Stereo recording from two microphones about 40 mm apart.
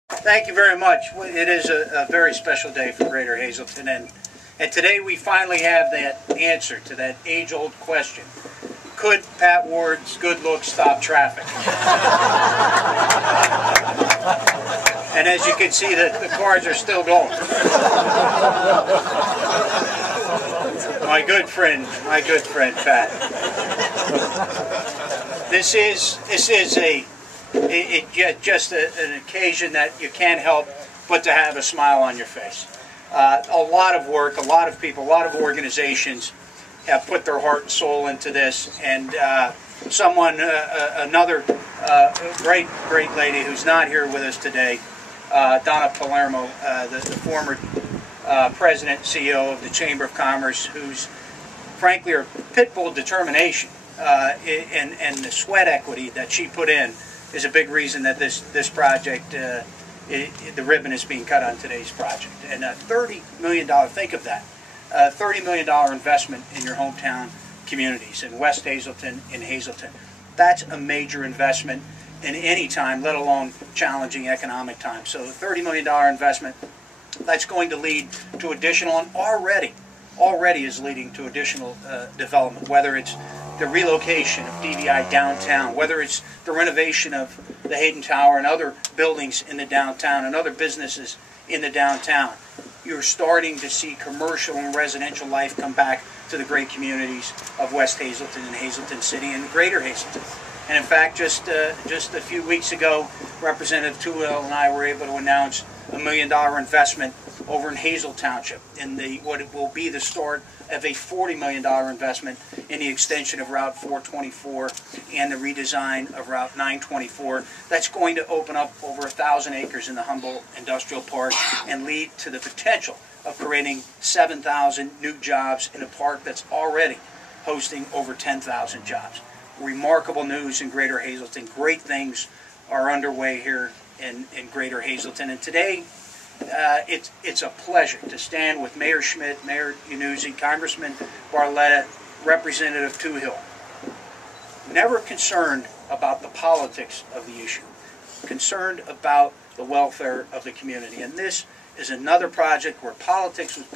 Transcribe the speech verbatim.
Thank you very much. It is a, a very special day for Greater Hazleton, and, and today we finally have that answer to that age-old question. Could Pat Ward's good looks stop traffic? And as you can see, the, the cars are still going. My good friend, my good friend Pat. This is this is a it, it, just a, an occasion that you can't help but to have a smile on your face. Uh, a lot of work, a lot of people, a lot of organizations have put their heart and soul into this, and uh, someone, uh, uh, another uh, great, great lady who's not here with us today, uh, Donna Palermo, uh, the, the former uh, president and C E O of the Chamber of Commerce, who's frankly her pit bull determination uh, and, and the sweat equity that she put in is a big reason that this, this project, uh, it, it, the ribbon is being cut on today's project. And uh, thirty million dollars, think of that. Uh, thirty million dollar investment in your hometown communities, in West Hazleton, in Hazleton. That's a major investment in any time, let alone challenging economic times. So the thirty million dollar investment, that's going to lead to additional, and already, already is leading to additional uh, development, whether it's the relocation of D V I downtown, whether it's the renovation of the Hayden Tower and other buildings in the downtown and other businesses in the downtown. You're starting to see commercial and residential life come back to the great communities of West Hazleton and Hazleton City and Greater Hazleton. And in fact, just uh, just a few weeks ago, Representative Tuwell and I were able to announce a million dollar investment over in Hazel Township in the what it will be the start of a forty million dollar investment in the extension of Route four twenty-four and the redesign of Route nine twenty-four. That's going to open up over a thousand acres in the Humboldt Industrial Park and lead to the potential of creating seven thousand new jobs in a park that's already hosting over ten thousand jobs. Remarkable news in Greater Hazleton. Great things are underway here in, in Greater Hazleton. And today, uh, it's, it's a pleasure to stand with Mayor Schmidt, Mayor Yannuzzi, Congressman Barletta, Representative Tuhill. Never concerned about the politics of the issue, concerned about the welfare of the community. And this is another project where politics was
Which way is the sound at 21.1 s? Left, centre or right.
Centre.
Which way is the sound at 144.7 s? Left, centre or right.
Centre.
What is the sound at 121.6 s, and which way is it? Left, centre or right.
Speech, centre.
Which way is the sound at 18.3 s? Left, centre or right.
Right.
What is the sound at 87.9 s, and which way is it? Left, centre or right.
Speech, centre.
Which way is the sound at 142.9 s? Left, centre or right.
Centre.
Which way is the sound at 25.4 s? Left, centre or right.
Centre.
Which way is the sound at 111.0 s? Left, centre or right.
Centre.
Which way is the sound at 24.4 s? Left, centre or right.
Left.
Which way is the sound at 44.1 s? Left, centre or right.
Centre.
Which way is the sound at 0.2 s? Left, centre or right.
Centre.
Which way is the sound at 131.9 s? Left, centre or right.
Centre.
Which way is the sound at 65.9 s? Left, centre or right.
Centre.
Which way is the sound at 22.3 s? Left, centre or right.
Centre.